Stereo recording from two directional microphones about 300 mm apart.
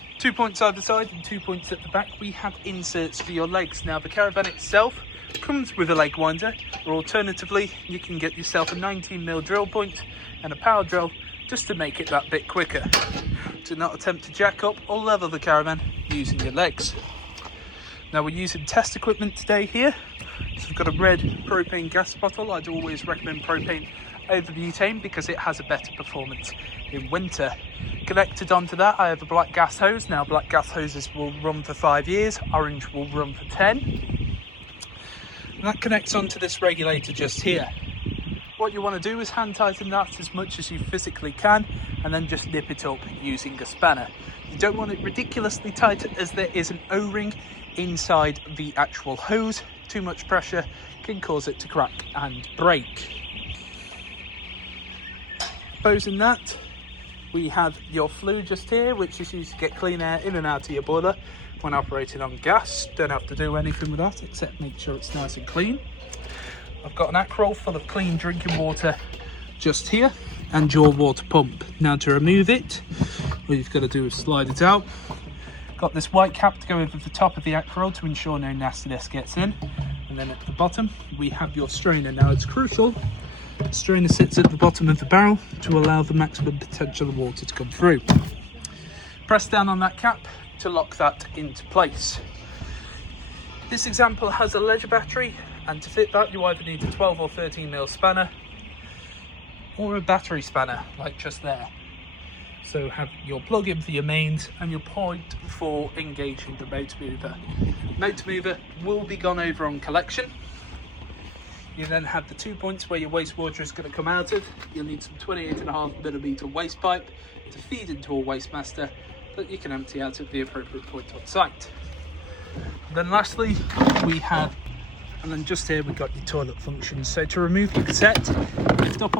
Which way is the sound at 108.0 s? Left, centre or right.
Centre.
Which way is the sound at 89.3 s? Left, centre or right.
Centre.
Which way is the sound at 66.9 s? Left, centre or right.
Centre.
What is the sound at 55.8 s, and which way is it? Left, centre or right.
Speech, centre.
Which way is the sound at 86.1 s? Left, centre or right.
Centre.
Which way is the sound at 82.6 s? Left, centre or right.
Left.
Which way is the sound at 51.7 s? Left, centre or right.
Centre.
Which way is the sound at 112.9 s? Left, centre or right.
Centre.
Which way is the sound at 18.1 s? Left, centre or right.
Centre.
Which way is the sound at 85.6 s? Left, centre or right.
Centre.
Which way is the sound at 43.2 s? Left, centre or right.
Centre.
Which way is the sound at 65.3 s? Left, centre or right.
Centre.